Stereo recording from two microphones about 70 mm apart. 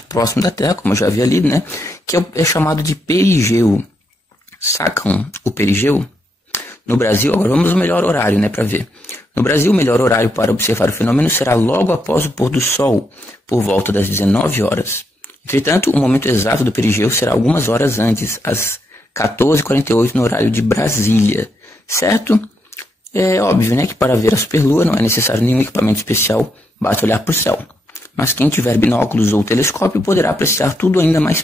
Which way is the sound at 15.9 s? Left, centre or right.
Left.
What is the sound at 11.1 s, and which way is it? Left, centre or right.
Speech, left.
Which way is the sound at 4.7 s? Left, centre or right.
Left.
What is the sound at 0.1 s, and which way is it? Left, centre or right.
Speech, left.